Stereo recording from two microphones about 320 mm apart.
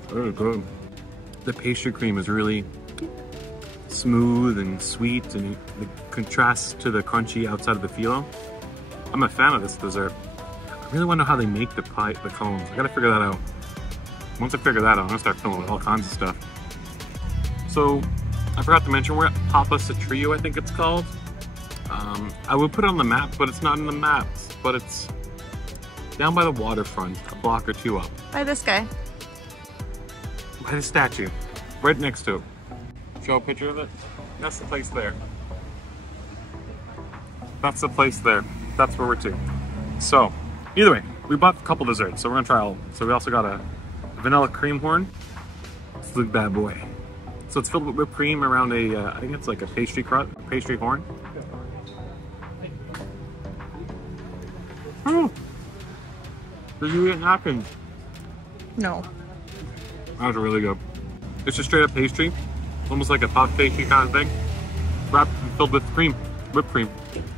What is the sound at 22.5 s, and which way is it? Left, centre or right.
Speech, centre.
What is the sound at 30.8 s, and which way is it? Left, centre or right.
Speech, centre.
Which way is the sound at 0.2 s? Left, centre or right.
Centre.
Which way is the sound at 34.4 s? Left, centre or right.
Centre.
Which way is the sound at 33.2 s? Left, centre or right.
Right.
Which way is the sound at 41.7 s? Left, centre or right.
Centre.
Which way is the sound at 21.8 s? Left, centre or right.
Centre.